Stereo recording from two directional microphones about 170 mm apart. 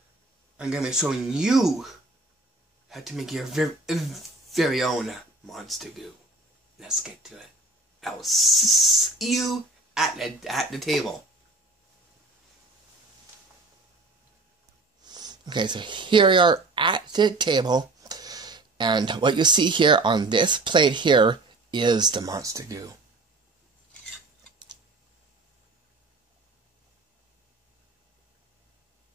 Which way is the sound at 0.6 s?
5° right (ahead or behind).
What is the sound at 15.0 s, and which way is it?
Speech, 25° right (ahead or behind).